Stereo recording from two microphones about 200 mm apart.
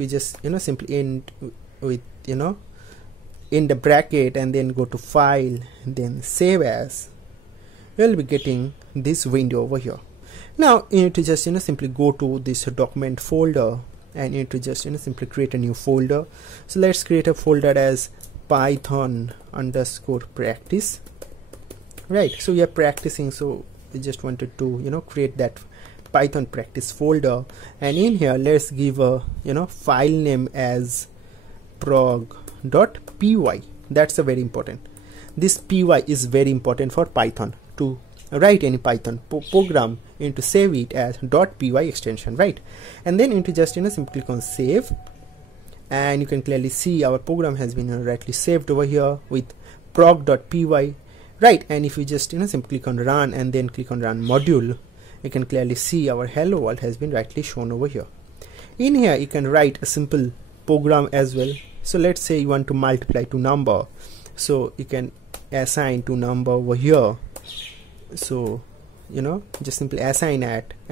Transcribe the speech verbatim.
we just you know simply end with you know in the bracket and then go to file and then save as. You'll be getting this window over here. Now you need to just you know simply go to this document folder and you need to just you know simply create a new folder. So let's create a folder as Python underscore practice, right? So we are practicing, so we just wanted to you know create that Python practice folder, and in here let's give a you know file name as prog.py. That's a very important. This py is very important for Python. To write any Python po program, you need to save it as .py extension, right? And then you need to just you know simply click on save, and you can clearly see our program has been you know, rightly saved over here with prog.py, right? And if you just you know simply click on run and then click on run module, you can clearly see our hello world has been rightly shown over here. In here you can write a simple program as well. So let's say you want to multiply two number, so you can assign two number over here. So you know just simply assign at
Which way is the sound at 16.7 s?
30° right (ahead or behind).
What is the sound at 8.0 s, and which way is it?
Speech, 35° right (ahead or behind).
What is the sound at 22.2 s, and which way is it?
Speech, 40° right (ahead or behind).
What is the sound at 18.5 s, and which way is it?
Speech, 55° right (ahead or behind).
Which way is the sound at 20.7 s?
30° right (ahead or behind).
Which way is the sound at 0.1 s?
35° right (ahead or behind).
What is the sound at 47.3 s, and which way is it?
Speech, 35° right (ahead or behind).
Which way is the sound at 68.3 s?
35° right (ahead or behind).